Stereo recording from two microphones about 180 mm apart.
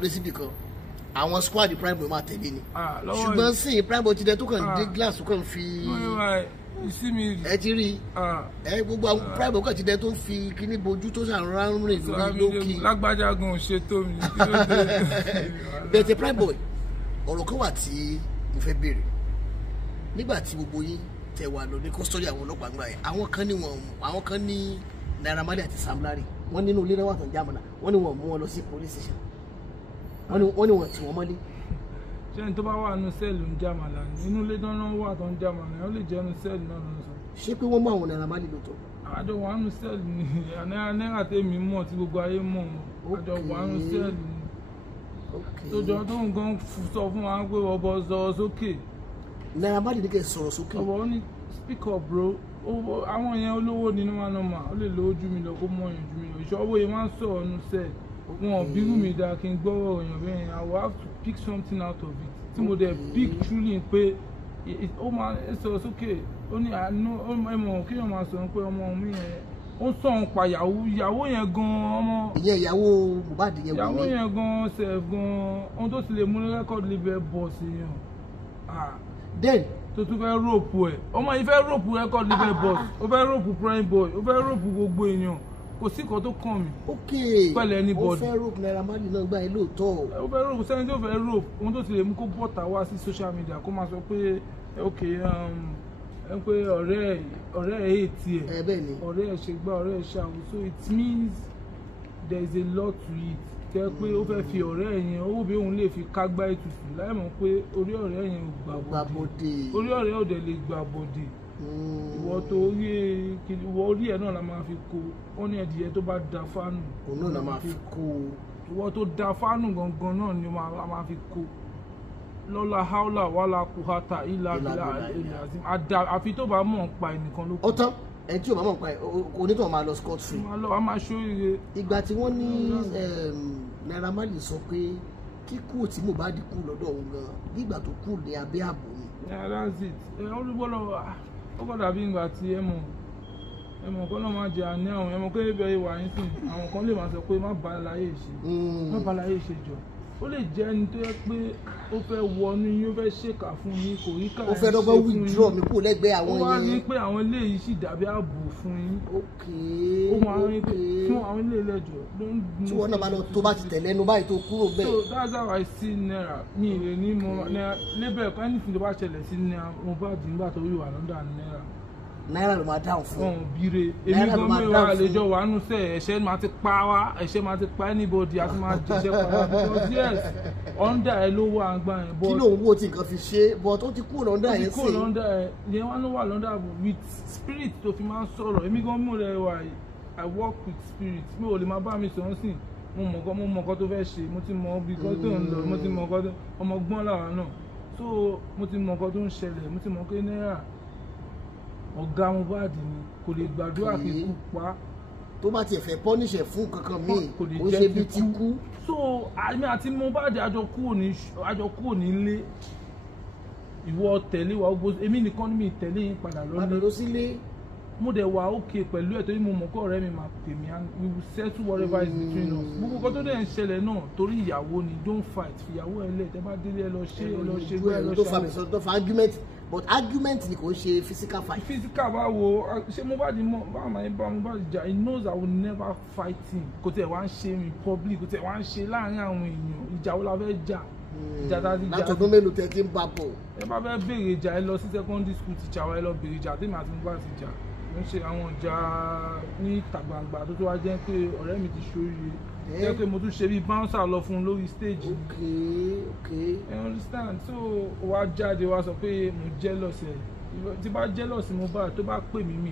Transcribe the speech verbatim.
síbi kan àwọn squad Prime máa tẹ̀lé ni ṣùgbọ́n sí Prime ti dẹ tó kàn dé glass tó kàn fi ẹ ti rí ẹ gbogbo àwọn Prime kàn ti dẹ tó fi kíní bojú tó ṣàn rárún rìn lórí lókì lágbájá gan ṣètò mi bẹ̀tẹ̀ Prime Boy ọ̀rọ̀ kan wà tí mo fẹ́ béèrè nígbà tí gbogbo yín tẹ wà lọ ní kọ́sítọ́rì àwọn ọlọ́pàá gbà yẹn àwọn kan ní wọn àwọn kan ní Naira Marley àti Sam Larry wọ́n nínú ilé náà wà tó ń jámọ́nà wọ́n ní wọ́n mú wọn lọ sí police station wọ́n ní wọ́n tí wọ́n mọ́lé. ṣé ní tó bá wà nínú sẹ́ẹ̀lì ń jámọ́nà nínú ilé náà wà tó ń jámọ́nà ó lè jẹ́ nínú sẹ́ẹ̀lì náà ló ń sọ. ṣé pé wọ́n mú àwọn Naira Marley lóòótọ́. àjọ wà nínú sẹ́ẹ̀lì ni náírà tèmi mọ̀ tí gbogbo ayé mọ̀ àjọ wà nínú sẹ́ẹ̀lì ni tójọ tó ń gan sọ fún wa pé ọbọ sọ sókè. Naira Marley ní kẹ́ sọ̀rọ̀ sókè. ọbọ ó ní speak up bro àwọn yẹn olówó nínú wa náà mà ó lè lo ojú mi lọ kó mọ èèyàn ju mi lọ ìṣọwọ́ yẹn máa ń sọ ọ̀nù sẹ́ẹ̀ wọn ò bírú mi dáa kí n gbọ́rọ̀ èèyàn bẹ́ẹ̀ I will have to pick something out of it tí mo dẹ̀ pick truly pé ó máa ń sọ sókè ó ní àánú ẹ̀mọ̀ kéèyàn máa sọ pé ọmọ mi yẹn ó ń sọ̀rọ̀ pa ìyàwó ìyàwó yẹn gan-an ọmọ ìyẹn ìyàwó Mohbad yẹn wò ní ìyàwó yẹn gan-an sef gan-an ohun tó ti lè mú ní record label boss yẹn then tó tún fẹ́ rope ẹ̀ ọmọ yìí fẹ́ rope record label boss ó fẹ́ rope Prime Boy ó fẹ́ rope gbogbo èèyàn kò sí kan tó kàn mí. ok pẹ̀lẹ́ anybody ó fẹ́ rope Naira Marley náà gbá ẹ lóòótọ́. ó fẹ́ rope sẹ́ni tó fẹ́ rope ohun tó ti lè mú kó bọ́ta wá sí social media kó máa sọ pé ok ẹ pé ọ̀rẹ́ ọ̀rẹ́ ẹ̀ èyí tiẹ̀ ẹ bẹ́ẹ̀ ni ọ̀rẹ́ ẹ̀ ṣe gbá ọ̀rẹ́ ẹ̀ ṣàwò so it means there is a lot to it jẹ́ pé ó fẹ́ fi ọ̀rẹ́ yẹn owó bí òun lè fi kágbá ètùtù láì mọ̀ pé orí ọ̀rẹ́ yẹn ò gbà bọ̀dé orí ọ̀rẹ́ ò dẹ̀ lè gbà bọ̀dé ìwọ tó orí ìwọ orí ẹ̀ náà la máa fi kó ó ní ẹ̀dìyẹ tó bá da fánù òun náà la máa fi kó ìwọ tó da fánù gangan náà ni a máa fi kó lọ́la haúlà wàhálà kùhátà ìlà ìlà àfi tó bá mọ̀ ń pa ẹnìkan ló kù. ọ̀tán ẹ tí o bá mọ̀ pa ẹ onítọ̀ máa lọ scot free. máa lọ a máa ṣóríire. ìgbà tí wọ́n ní Naira Marley sọ pé kíkú tí Mohbad kú lọ́dọ̀ òun gan nígbà tó kú ní abẹ́ ààbò ni. yeah that's it ẹ olúbọ́lọ́ ó kọ́ dàbí ìgbà tí ẹ mọ̀ ẹ mọ̀ kọ́ náà máa jẹ àní àwọn ẹ mọ̀ pé ibẹ̀ ìwà yín sìn àwọn kan lè máa sọ pé má bá láyé ṣe má bá láyé ṣe jọ ó lè jẹ́ ẹni tó yẹ pé ó fẹ́ wọnú yín ó fẹ́ ṣèkà fún yín kò rí ká ẹ̀ ṣe fún yín ó fẹ́ dọ́gbọ́n withdraw mi kúrò lẹ́gbẹ̀ẹ́ àwọn yẹn ó wá ní pé àwọn eléyìí sì dàbí ààbò fún yín ó máa ń rí pé fún àwọn ilé ẹlẹ́jọ́ ló ń dun tí wọ́n náà bá lọ tó bá ti tẹ̀lé ẹnu báyìí tó kúrò bẹ́ẹ̀. so that's how I see Naira mi ìrè ní mo Naira lébẹ̀ ẹ̀kọ́ anything tó bá ṣẹlẹ̀ sí Naira Mohbad nígbà tó wíwà lọ́dà Naira Naira ló máa dáhùn fún un bire èmi gan mi wà àlejò wà nù sẹ ẹ̀ṣẹ̀ máa ti pa wá ẹ̀ṣẹ̀ máa ti pa anybody àti máa jẹṣẹ pa wá because yes under ẹ ló wà àgbà yẹn but kí ló ń wo tí nǹkan fi ṣe but ó ti kúrò lọ́ndà yẹn sí ó ti kúrò lọ́ndà ẹ yẹn wọn ló wà lọ́ndà with spirit tó fi máa ń sọ̀rọ̀ èmi gan mú rẹ wà I work with spirit mi ò lè máa bá mi sọ̀rọ̀ sí mo mọ̀ nǹkan mo mọ̀ nǹkan tó fẹ́ ṣe mo ti mọ̀ bí nǹkan tó ń lọ mo ti mọ̀ nǹkan tó ọmọ gbọ́n làwọn náà so mo ti mọ̀ nǹkan tó ń ṣẹlẹ̀ mo ti mọ̀ pé Naira ọ̀gá Mohbad ni kò lè gbàdúrà kí ikú pa tó bá tiẹ̀ fẹ́ pọ́níṣẹ̀ fún kankan míì kò ṣe bí ti kú. so àmì àti Mohbad àjọ kúrò ní àjọ kúrò nílé ìwọ tẹ̀lé wa gbogbo èmi nìkan ní mi tẹ̀lé yín padà lọ́lé mo dẹ̀ wà ókè pẹ̀lú ẹ̀ torí mo mọ̀ kọ́ ọ̀rẹ́ mi máa pè mí and we will settle whatever is between us gbogbo kan tó dẹ̀ ń ṣẹlẹ̀ náà torí ìyàwó ni don't fight fìyàwó ẹ lẹ̀ tẹ́ bá délé ẹ lọ ṣe ẹ lọ ṣe gbé ẹ lọ ṣe tó fa argument but argument ni kò ń ṣe physical fight. physical báwo ṣé Mohbad mọ báwo máa ń bá Mohbad jà he knows I will never fight him kò tẹ̀ wá ń ṣe in public kò tẹ̀ wá ń ṣe láàrin àwọn èèyàn ìjà wo la fẹ́ jà. látọdún mélòó tẹ kí n bá bọ̀. ẹ bá fẹ́ béèrè ìjà ẹ lọ sí secondary school teacher wa ẹ lọ béèrè ìjà tèmi àti Mohbad ti jà ń ṣe àwọn ìjà ní ìta gbangba tó tó wá jẹ́ pé ọ̀rẹ́ mi ti ṣoríire jẹ́ pé mo tún ṣe bí bouncer lọ fún un lórí stage. ok ok you understand so wá jáde wá sọ pé mo jealous ẹ tí bá jealous Mohbad tó bá pè mí mi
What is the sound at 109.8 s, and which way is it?
A man's voice, centre (ahead or behind).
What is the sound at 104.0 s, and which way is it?
A man's voice, 5° right (ahead or behind).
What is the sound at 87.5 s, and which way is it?
A man's voice, 5° right (ahead or behind).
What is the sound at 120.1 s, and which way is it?
A man's voice, 5° right (ahead or behind).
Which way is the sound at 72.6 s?
10° right (ahead or behind).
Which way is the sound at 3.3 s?
Centre (ahead or behind).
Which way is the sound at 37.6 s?
15° right (ahead or behind).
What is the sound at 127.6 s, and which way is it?
Speech, 15° right (ahead or behind).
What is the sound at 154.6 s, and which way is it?
Speech, 20° right (ahead or behind).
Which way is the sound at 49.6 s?
15° right (ahead or behind).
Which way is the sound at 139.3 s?
5° right (ahead or behind).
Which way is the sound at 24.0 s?
Centre (ahead or behind).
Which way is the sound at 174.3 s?
5° right (ahead or behind).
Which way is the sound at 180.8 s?
5° right (ahead or behind).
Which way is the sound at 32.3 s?
5° right (ahead or behind).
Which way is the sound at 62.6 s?
5° right (ahead or behind).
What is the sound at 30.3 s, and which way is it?
A man's voice, 15° right (ahead or behind).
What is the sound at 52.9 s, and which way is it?
Speech, 5° right (ahead or behind).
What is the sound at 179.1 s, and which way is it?
A man's voice, 20° right (ahead or behind).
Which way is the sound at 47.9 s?
5° right (ahead or behind).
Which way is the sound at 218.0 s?
5° right (ahead or behind).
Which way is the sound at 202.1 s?
10° right (ahead or behind).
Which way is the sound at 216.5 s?
15° right (ahead or behind).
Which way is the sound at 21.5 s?
Centre (ahead or behind).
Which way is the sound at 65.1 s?
5° right (ahead or behind).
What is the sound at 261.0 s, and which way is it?
A man's voice, centre (ahead or behind).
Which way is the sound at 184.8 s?
5° right (ahead or behind).